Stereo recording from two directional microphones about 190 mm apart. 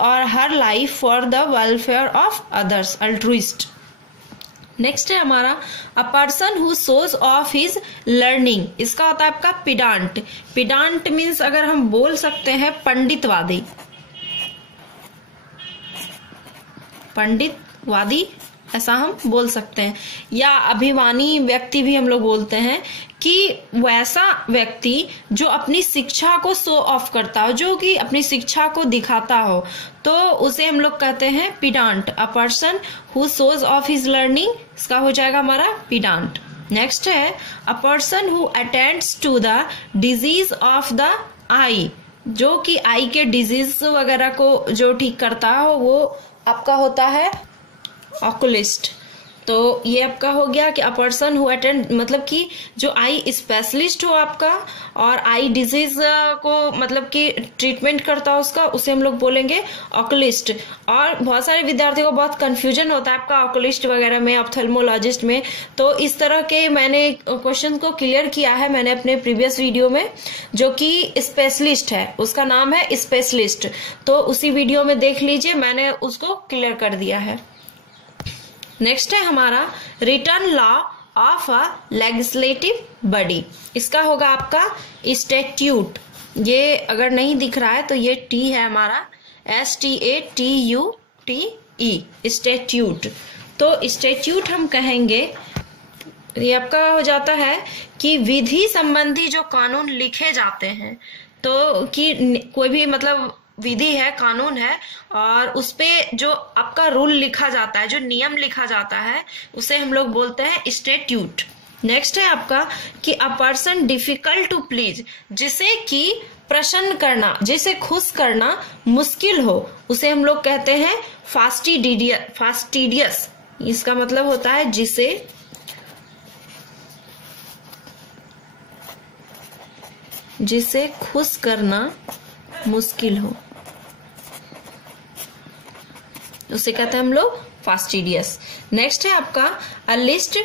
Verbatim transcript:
or her life for the welfare of others, altruist. Next है हमारा a person who shows of his learning, इसका होता है आपका पिडांट. पिडांट मीन्स अगर हम बोल सकते हैं पंडितवादी, पंडितवादी ऐसा हम बोल सकते हैं, या अभिमानी व्यक्ति भी हम लोग बोलते हैं कि वैसा व्यक्ति जो अपनी शिक्षा को शो ऑफ करता हो, जो कि अपनी शिक्षा को दिखाता हो, तो उसे हम लोग कहते हैं पिडांट. A person who shows of his learning, इसका हो जाएगा हमारा पिडांट. नेक्स्ट है a person who attends to the disease of the आई, जो कि आई के डिजीज वगैरह को जो ठीक करता हो वो आपका होता है ऑकुलिस्ट. तो ये आपका हो गया कि अ पर्सन हु अटेंड, मतलब कि जो आई स्पेशलिस्ट हो आपका और आई डिजीज को मतलब कि ट्रीटमेंट करता हो उसका, उसे हम लोग बोलेंगे ऑकुलिस्ट. और बहुत सारे विद्यार्थियों को बहुत कंफ्यूजन होता है आपका ऑकुलिस्ट वगैरह में, ऑप्थेल्मोलॉजिस्ट में. तो इस तरह के मैंने क्वेश्चन को क्लियर किया है मैंने अपने प्रीवियस वीडियो में, जो कि स्पेशलिस्ट है, उसका नाम है स्पेशलिस्ट. तो उसी वीडियो में देख लीजिए, मैंने उसको क्लियर कर दिया है. नेक्स्ट है हमारा return law of a legislative body, इसका होगा आपका स्टैट्यूट. ये अगर नहीं दिख रहा है तो ये टी है हमारा, S T A T U T E, statute. तो स्टैट्यूट हम कहेंगे, ये आपका हो जाता है कि विधि संबंधी जो कानून लिखे जाते हैं, तो कि कोई भी मतलब विधि है, कानून है, और उसपे जो आपका रूल लिखा जाता है, जो नियम लिखा जाता है, उसे हम लोग बोलते हैं स्टैट्यूट. नेक्स्ट है आपका कि a person difficult to please, जिसे कि प्रसन्न करना, जिसे खुश करना मुश्किल हो, उसे हम लोग कहते हैं फास्टिडियस. फास्टिडियस इसका मतलब होता है जिसे जिसे खुश करना मुश्किल हो, उसे कहते हैं हम लोग फास्टिडियस. नेक्स्ट है आपका अ लिस्ट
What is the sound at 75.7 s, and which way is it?
Speech, 70° left (ahead or behind).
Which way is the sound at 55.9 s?
70° left (ahead or behind).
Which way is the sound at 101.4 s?
85° left.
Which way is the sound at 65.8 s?
70° left (ahead or behind).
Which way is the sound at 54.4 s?
30° left (ahead or behind).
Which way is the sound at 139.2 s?
30° left (ahead or behind).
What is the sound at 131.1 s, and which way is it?
A woman's voice, 90° left.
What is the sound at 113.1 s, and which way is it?
Speech, 90° left.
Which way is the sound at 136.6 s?
80° left.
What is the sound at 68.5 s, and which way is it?
Speech, 25° left (ahead or behind).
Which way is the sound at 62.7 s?
75° left (ahead or behind).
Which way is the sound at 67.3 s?
60° left (ahead or behind).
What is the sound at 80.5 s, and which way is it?
Speech, 85° left.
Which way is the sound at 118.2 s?
25° left (ahead or behind).